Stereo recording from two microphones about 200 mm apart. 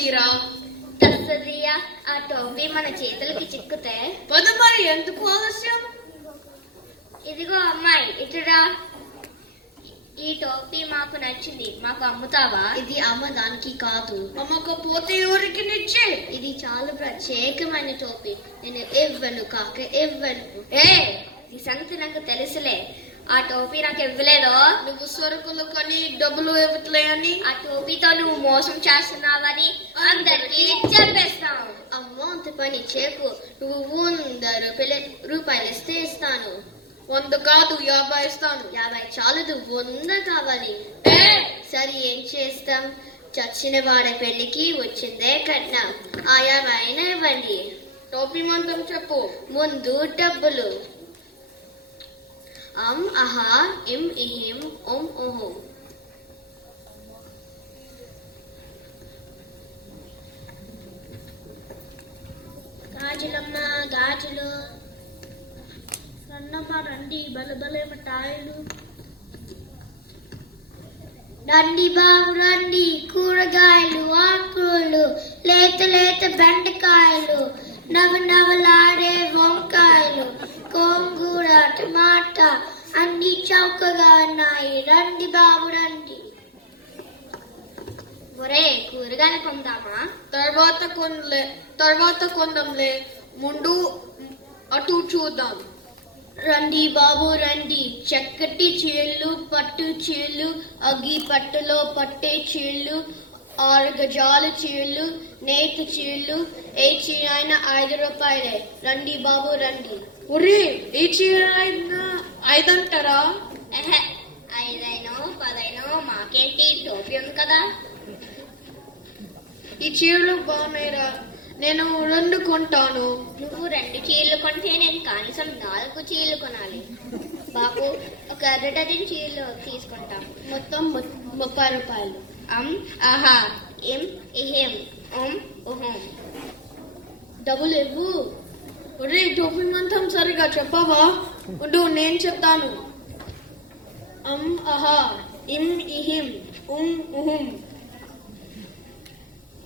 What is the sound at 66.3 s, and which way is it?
Child singing, 50° left (ahead or behind).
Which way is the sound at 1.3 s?
50° left (ahead or behind).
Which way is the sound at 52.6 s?
50° left (ahead or behind).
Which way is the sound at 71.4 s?
50° left (ahead or behind).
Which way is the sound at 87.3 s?
50° left (ahead or behind).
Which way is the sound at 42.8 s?
50° left (ahead or behind).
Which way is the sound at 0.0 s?
50° left (ahead or behind).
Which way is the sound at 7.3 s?
50° left (ahead or behind).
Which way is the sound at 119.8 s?
40° left (ahead or behind).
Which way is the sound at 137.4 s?
40° left (ahead or behind).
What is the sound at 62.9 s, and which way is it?
A woman's voice, 50° left (ahead or behind).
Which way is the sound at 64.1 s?
50° left (ahead or behind).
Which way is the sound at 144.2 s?
40° left (ahead or behind).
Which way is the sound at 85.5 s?
50° left (ahead or behind).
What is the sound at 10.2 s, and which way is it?
A woman's voice, 50° left (ahead or behind).